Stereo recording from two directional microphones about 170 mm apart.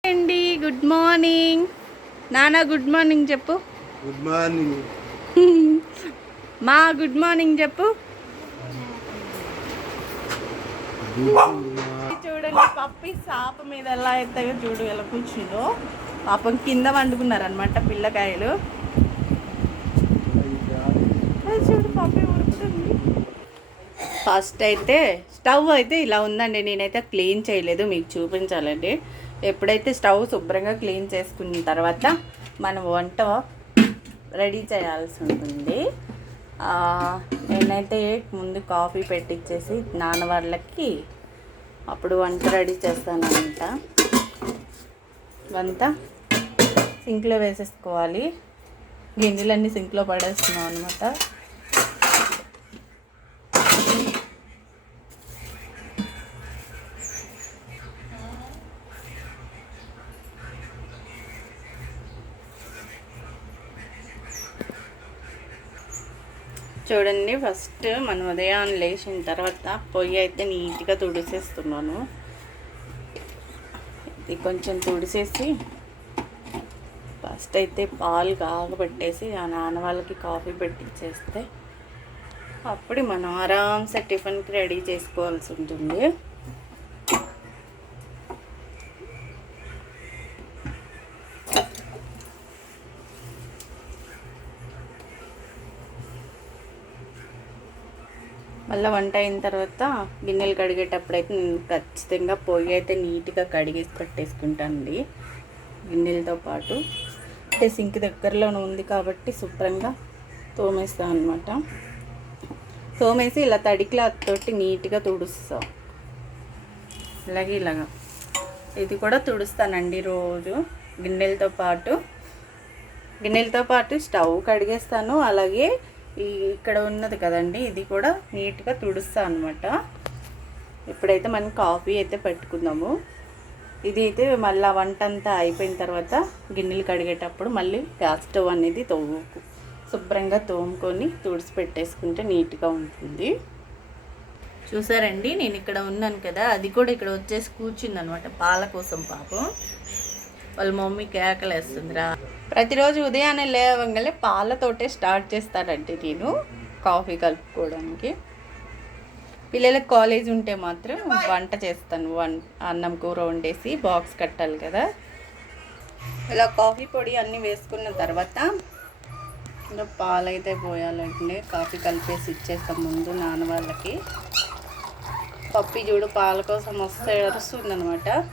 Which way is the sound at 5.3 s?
5° right (ahead or behind).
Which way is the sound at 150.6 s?
10° right (ahead or behind).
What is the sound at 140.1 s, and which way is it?
Speech, 20° right (ahead or behind).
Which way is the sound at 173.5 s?
5° left (ahead or behind).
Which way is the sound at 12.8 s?
5° left (ahead or behind).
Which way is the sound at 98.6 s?
10° right (ahead or behind).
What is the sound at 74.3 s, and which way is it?
Speech, 15° right (ahead or behind).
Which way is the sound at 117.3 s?
10° right (ahead or behind).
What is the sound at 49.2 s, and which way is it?
Cutlery, 20° right (ahead or behind).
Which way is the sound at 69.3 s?
10° right (ahead or behind).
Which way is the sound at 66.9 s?
10° right (ahead or behind).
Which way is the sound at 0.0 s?
Centre (ahead or behind).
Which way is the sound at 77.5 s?
15° right (ahead or behind).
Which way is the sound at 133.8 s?
15° right (ahead or behind).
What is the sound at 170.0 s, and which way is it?
A woman's voice, centre (ahead or behind).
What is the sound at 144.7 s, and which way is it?
A woman's voice, 5° right (ahead or behind).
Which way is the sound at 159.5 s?
Centre (ahead or behind).